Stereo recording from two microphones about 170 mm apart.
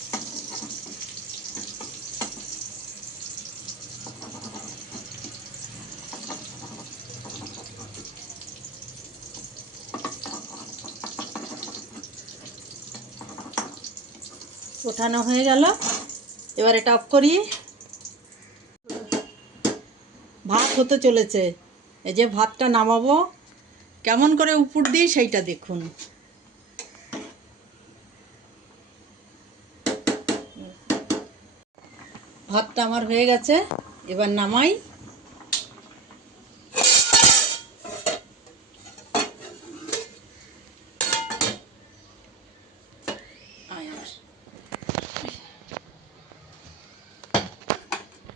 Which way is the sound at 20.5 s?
40° right (ahead or behind).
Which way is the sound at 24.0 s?
50° right (ahead or behind).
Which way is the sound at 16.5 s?
35° right (ahead or behind).